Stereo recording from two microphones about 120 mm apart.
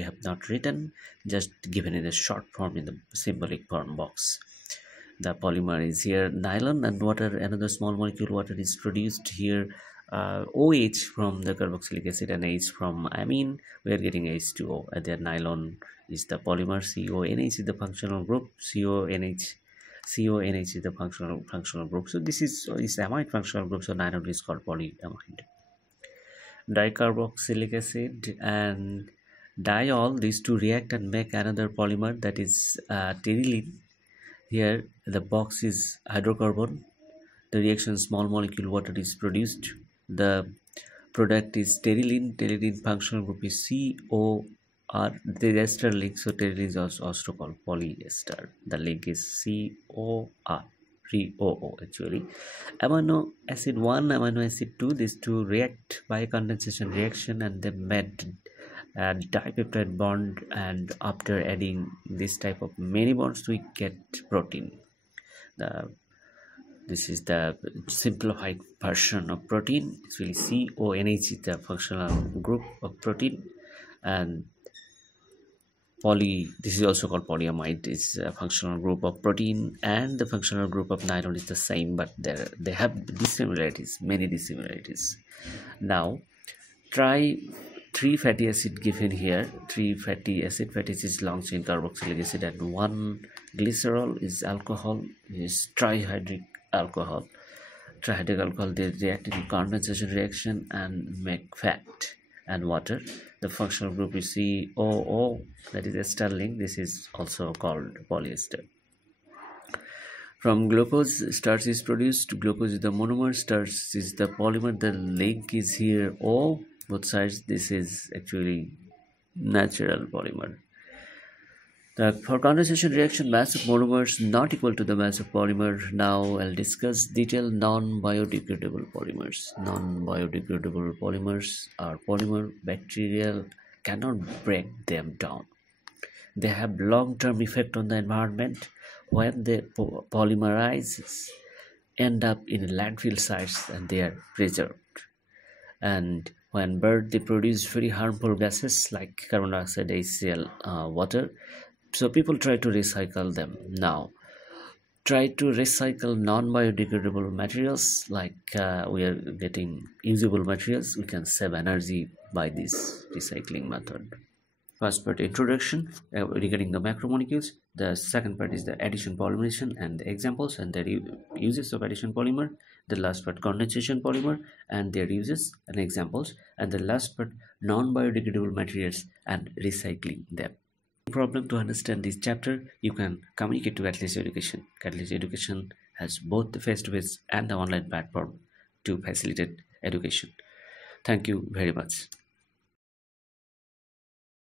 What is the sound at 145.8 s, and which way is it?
Speech, 30° right (ahead or behind).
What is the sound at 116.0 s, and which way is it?
Speech, 20° right (ahead or behind).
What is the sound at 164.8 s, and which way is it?
Speech, 15° left (ahead or behind).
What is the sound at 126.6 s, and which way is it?
Speech, 40° right (ahead or behind).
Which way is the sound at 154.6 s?
40° right (ahead or behind).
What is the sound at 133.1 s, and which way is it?
Speech, 35° right (ahead or behind).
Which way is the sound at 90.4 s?
30° right (ahead or behind).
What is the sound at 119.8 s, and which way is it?
Speech, 25° right (ahead or behind).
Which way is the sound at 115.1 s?
35° right (ahead or behind).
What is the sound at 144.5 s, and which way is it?
Speech, 20° right (ahead or behind).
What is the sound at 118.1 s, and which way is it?
Speech, 25° right (ahead or behind).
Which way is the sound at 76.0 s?
15° right (ahead or behind).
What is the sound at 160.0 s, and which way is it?
Speech, 20° right (ahead or behind).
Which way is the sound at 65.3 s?
10° right (ahead or behind).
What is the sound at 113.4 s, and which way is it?
Speech, 15° right (ahead or behind).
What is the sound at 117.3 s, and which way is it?
Speech, 40° right (ahead or behind).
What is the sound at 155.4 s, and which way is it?
Speech, 25° right (ahead or behind).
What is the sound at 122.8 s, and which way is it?
Speech, 25° right (ahead or behind).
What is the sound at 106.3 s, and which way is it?
Speech, 35° right (ahead or behind).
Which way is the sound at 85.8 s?
25° right (ahead or behind).